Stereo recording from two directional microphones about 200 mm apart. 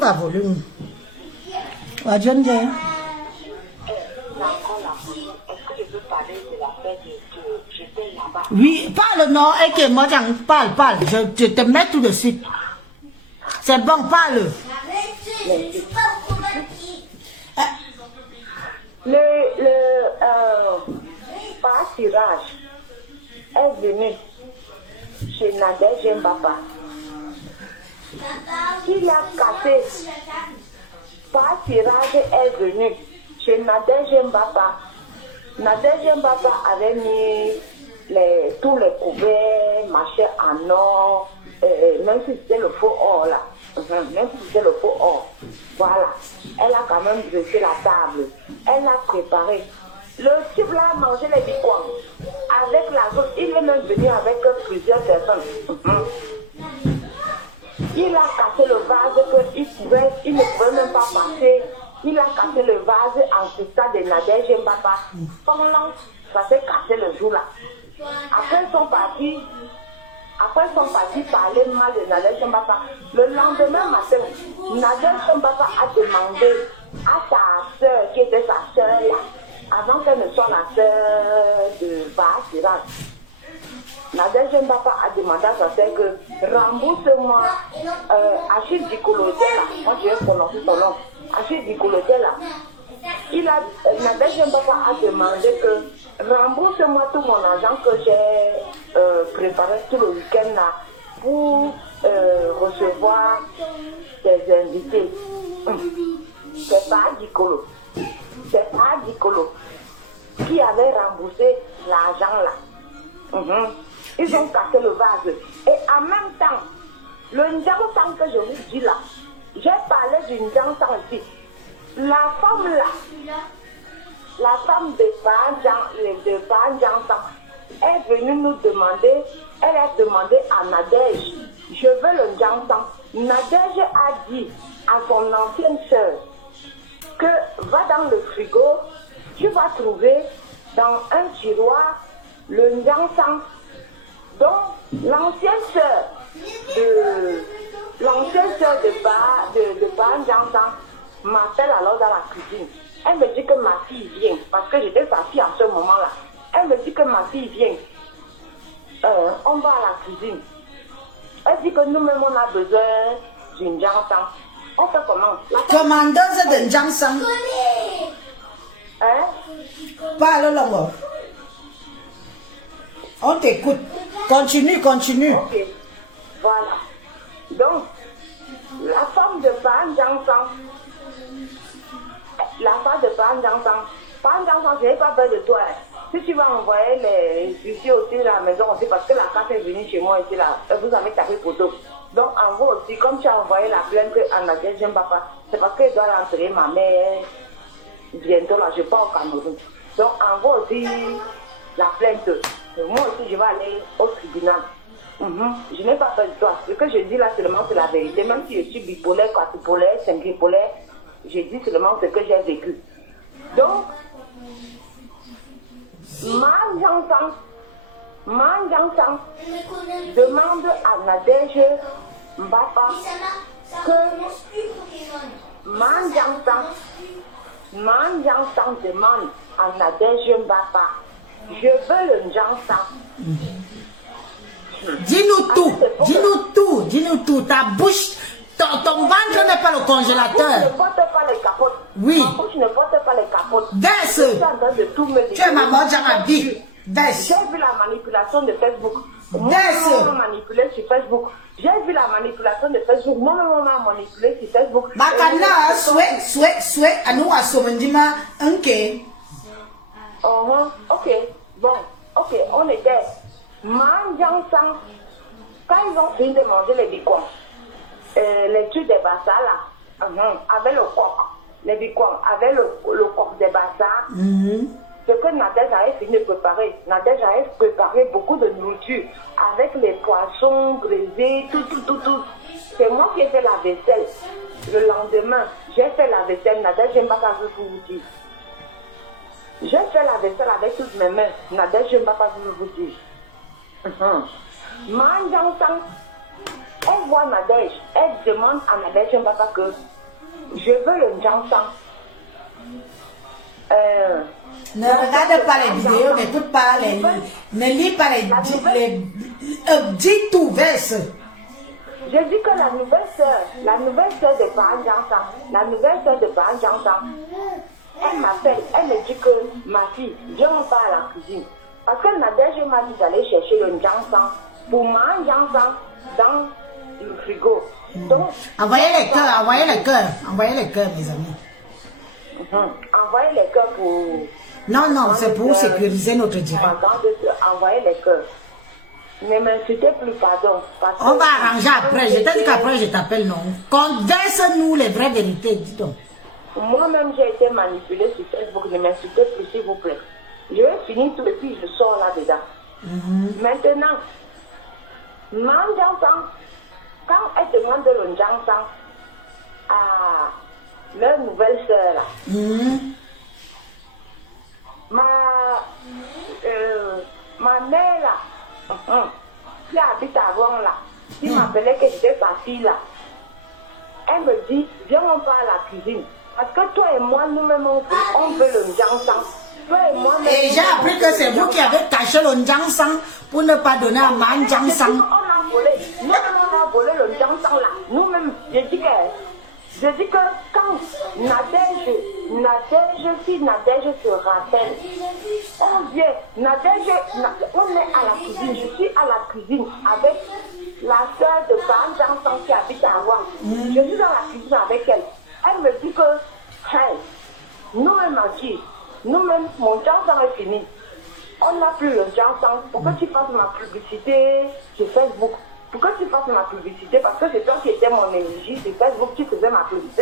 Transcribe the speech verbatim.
pas volume. John Jay. Oui, parle, non, et que moi, j'en parle, parle, je, je te mets tout de suite. C'est bon, parle. Le, le, euh, par tirage est venu chez Nadège Mbapa. Il a cassé. Par tirage est venu chez Nadège Mbapa. Nadège Mbapa avait mis les, tous les couverts, machin en or, euh, même si c'était le faux or là, enfin, même si c'était le faux or. Voilà. Elle a quand même dressé la table. Elle a préparé. Le type là a mangé les bicoins. Avec la sauce, il est même venu avec plusieurs personnes. Il a cassé le vase qu'il pouvait, il ne pouvait même pas passer. Il a cassé le vase en ce stade de Nadège Mbapa. Pendant, ça s'est cassé le jour là. Après ils sont partis, après ils sont partis parler mal de Nadège Mbapa. Le lendemain matin, Nadège Mbapa a demandé à sa soeur, qui était sa soeur là, avant qu'elle ne soit la soeur de Bassirat. Nadège Mbapa a demandé à sa soeur que rembourse-moi euh, Achille Dikoloté là. Moi je vais prononcer son nom. Achille Dikoloté là. Il a, euh, Nadège Mbapa a demandé que rembourse-moi tout mon argent que j'ai euh, préparé tout le week-end là pour euh, recevoir des invités. Hum. C'est pas Dikolo. C'est pas Dikolo qui avait remboursé l'argent là. Hum. Ils ont cassé le vase. Et en même temps, le Ndjang que je vous dis là, j'ai parlé du Ndjang ici. La femme là, la femme de Banjan est venue nous demander, elle a demandé à Nadège, je veux le Ndjang. Nadège a dit à son ancienne soeur que va dans le frigo, tu vas trouver dans un tiroir le Ndjang. Donc l'ancienne soeur de l'ancienne soeur de Ba de, de Banjan m'appelle alors dans la cuisine. Elle me dit que ma fille vient, parce que j'étais sa fille en ce moment-là. Elle me dit que ma fille vient. Euh, on va à la cuisine. Elle dit que nous-mêmes on a besoin d'une Ndjang. On fait comment? La commandeuse de Ndjang. Hein? Parle là-bas. On t'écoute. Continue, continue. Ok. Voilà. Donc, la femme de Banjan, la femme de Banjan, Banjan, je n'ai pas peur de toi. Si tu vas envoyer les huissiers aussi à la maison aussi, parce que la carte est venue chez moi ici, là, vous avez tapé photo. Donc, en gros aussi, comme tu as envoyé la plainte à Nadège Mbapa, c'est parce qu'elle doit rentrer ma mère bientôt là, je pars au Cameroun. Donc, en gros aussi, la plainte. Moi aussi, je vais aller au tribunal. Mm-hmm. Je n'ai pas peur de toi. Ce que je dis là seulement, c'est la vérité. Même si je suis bipolaire, quadripolaire, cinquipolaire, je dis seulement ce que j'ai vécu. Donc, ma Ndjang Mandiang demande à Nadège Mbapa que Mandiang Mandiang demande à Nadège Mbapa, je veux le Njansan. Dis-nous tout, dis-nous tout, dis-nous tout. Ta bouche, ton, ton ventre n'est pas le congélateur. Ma bouche ne porte pas les capotes. Oui. Ma bouche ne porte pas les capotes. Des. Tu es ma mère, j'ai ma vie. J'ai vu la manipulation de Facebook. Moi, on m'a manipulé sur Facebook. J'ai vu la manipulation de Facebook. Moi, on m'a manipulé sur Facebook. Bakana, souhait, souhait, souhait, à nous, à Somendima, ok. Oh, ok. Bon, ok, on était. Mandiang Sang, quand ils ont fini de manger les bicons, euh, les trucs des bassas là, uh-huh, avec le coq, les bicons, avec le, le coq des bassas, mm-hmm. Ce que Nadège avait fini de préparer, Nadège avait préparé beaucoup de nourriture avec les poissons grillés, tout, tout, tout, tout. C'est moi qui ai fait la vaisselle. Le lendemain, j'ai fait la vaisselle, Nadège, j'aime pas quand je vous dis. J'ai fait la vaisselle avec toutes mes mains, Nadège, j'aime pas quand je vous dis. Mandiang Sang, elle voit Nadège, elle demande à Nadège Mbapa que je veux le Njansan. Euh, ne regarde pas les vidéos, n'écoute pas les, ne lis pas les, les euh, dis tout, verse. Je dis que la nouvelle sœur, la nouvelle sœur de Mandiang Sang, la nouvelle sœur de Mandiang Sang, elle m'appelle, elle me dit que ma fille, viens on part à la cuisine. Parce que Nadège m'a dit d'aller chercher le Njansan pour Mandiang Sang dans le frigo. Donc, envoyez les cœurs, envoyez les cœurs, envoyez les cœurs, mes amis. Mm-hmm. Envoyez les cœurs pour. Non, non, c'est pour sécuriser notre direct. Envoyez les cœurs. Ne m'insultez plus, pardon. Parce on va arranger après. Je t'ai dit qu'après je t'appelle, non. Condense-nous les vraies vérités, dis donc. Moi-même, j'ai été manipulée sur Facebook. Ne m'insultez plus, s'il vous plaît. Je vais finir tout et puis je sors là-dedans. Mm-hmm. Maintenant, Mandiang Sang, quand elle demande le Njansan à leur nouvelle sœur là, mm-hmm. ma, euh, ma mère là, uh-huh, qui habite avant là, qui mm-hmm. m'appelait que j'étais partie là, elle me dit, viens on part à la cuisine. Parce que toi et moi, nous-mêmes, on veut, on veut le Njansan. Et j'ai appris que c'est vous qui avez caché le Njansan pour ne pas donner à Mandiang Sang. On a volé. Nous, on a volé le Njansan là. Nous-mêmes, je dis que, je dis que quand Nadège, Nadège, si Nadège se rappelle, on vient, Nadège, on est à la cuisine. Je suis à la cuisine avec la soeur de Mandiang Sang qui habite à Rouen. Mm. Je suis dans la cuisine avec elle. Elle me dit que, hey, nous-mêmes, qui nous-mêmes, mon Njansan est fini. On n'a plus le Njansan. Pour que tu fasses ma publicité sur Facebook. Pour que tu fasses ma publicité, parce que c'est toi qui étais mon énergie sur Facebook, tu faisais ma publicité.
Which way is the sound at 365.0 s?
55° right (ahead or behind).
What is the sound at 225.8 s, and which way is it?
Speech, 55° right (ahead or behind).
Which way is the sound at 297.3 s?
55° right (ahead or behind).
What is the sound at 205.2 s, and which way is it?
Speech, 55° right (ahead or behind).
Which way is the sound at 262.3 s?
55° right (ahead or behind).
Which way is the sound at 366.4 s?
55° right (ahead or behind).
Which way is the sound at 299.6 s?
60° right (ahead or behind).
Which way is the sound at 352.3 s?
55° right (ahead or behind).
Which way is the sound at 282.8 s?
55° right (ahead or behind).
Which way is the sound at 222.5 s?
55° right (ahead or behind).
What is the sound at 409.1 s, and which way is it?
Speech, 55° right (ahead or behind).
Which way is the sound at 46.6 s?
55° right (ahead or behind).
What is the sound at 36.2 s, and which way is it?
Speech, 55° right (ahead or behind).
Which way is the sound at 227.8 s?
55° right (ahead or behind).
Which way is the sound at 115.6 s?
55° right (ahead or behind).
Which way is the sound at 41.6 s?
55° right (ahead or behind).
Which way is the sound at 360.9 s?
60° right (ahead or behind).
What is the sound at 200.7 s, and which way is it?
Speech, 55° right (ahead or behind).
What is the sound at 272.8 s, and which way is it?
Speech, 70° right (ahead or behind).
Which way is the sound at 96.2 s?
55° right (ahead or behind).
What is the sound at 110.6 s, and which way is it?
Speech, 55° right (ahead or behind).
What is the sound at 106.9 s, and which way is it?
Speech, 60° right (ahead or behind).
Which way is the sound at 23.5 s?
55° right (ahead or behind).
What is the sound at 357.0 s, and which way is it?
Speech, 55° right (ahead or behind).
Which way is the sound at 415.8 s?
55° right (ahead or behind).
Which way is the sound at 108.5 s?
55° right (ahead or behind).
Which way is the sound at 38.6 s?
55° right (ahead or behind).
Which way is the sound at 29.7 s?
55° right (ahead or behind).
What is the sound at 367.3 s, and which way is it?
Speech, 55° right (ahead or behind).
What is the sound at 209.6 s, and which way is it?
Speech, 60° right (ahead or behind).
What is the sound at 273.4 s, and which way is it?
Speech, 55° right (ahead or behind).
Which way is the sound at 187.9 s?
55° right (ahead or behind).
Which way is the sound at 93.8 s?
50° right (ahead or behind).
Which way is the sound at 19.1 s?
55° right (ahead or behind).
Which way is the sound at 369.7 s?
55° right (ahead or behind).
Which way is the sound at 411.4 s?
55° right (ahead or behind).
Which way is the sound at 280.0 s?
55° right (ahead or behind).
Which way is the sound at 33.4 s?
55° right (ahead or behind).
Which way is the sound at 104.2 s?
55° right (ahead or behind).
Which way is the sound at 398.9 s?
55° right (ahead or behind).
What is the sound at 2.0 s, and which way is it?
Speech, 20° right (ahead or behind).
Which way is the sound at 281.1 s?
60° right (ahead or behind).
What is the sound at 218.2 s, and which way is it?
Speech, 55° right (ahead or behind).